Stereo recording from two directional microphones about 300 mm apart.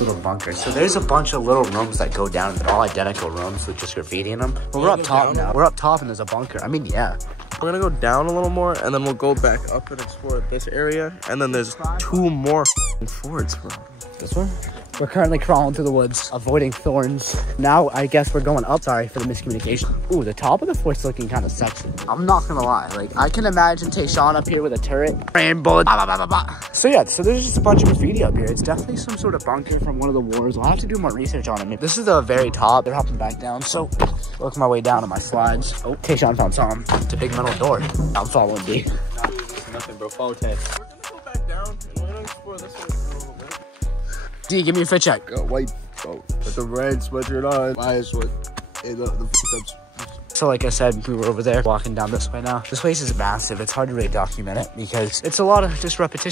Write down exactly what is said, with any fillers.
little bunker. So there's a bunch of little rooms that go down. They're all identical rooms with just graffiti in them. But we're up top now. We're up top and there's a bunker. I mean, yeah. We're gonna go down a little more and then we'll go back up and explore this area. And then there's two more forts, bro. This one? We're currently crawling through the woods, avoiding thorns. Now, I guess we're going up. Sorry for the miscommunication. Ooh, the top of the fort's looking kind of sexy. I'm not gonna lie. Like, I can imagine Tayshawn up here with a turret. Rainbow. Bah, bah, bah, bah, bah. So yeah, so there's just a bunch of graffiti up here. It's definitely some sort of bunker from one of the wars. I'll have to do more research on it. This is the very top. They're hopping back down. So, work my way down on my slides. Oh, Tayshawn found something. It's a big metal door. I'm following D. Nothing, bro. Follow Tay. We're gonna go back down and we're gonna explore this way for a little bit. D, give me a fit check. Got white, bro. With the red sweatshirt on. My sweat. Hey, the, the footsteps. So like I said, we were over there walking down this way now. This place is massive. It's hard to really document it because it's a lot of just repetition.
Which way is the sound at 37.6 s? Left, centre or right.
Centre.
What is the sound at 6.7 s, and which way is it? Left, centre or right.
Speech, centre.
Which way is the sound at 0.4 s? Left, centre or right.
Centre.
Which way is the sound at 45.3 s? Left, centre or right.
Centre.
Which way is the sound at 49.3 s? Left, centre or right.
Centre.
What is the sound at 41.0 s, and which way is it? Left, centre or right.
Music, centre.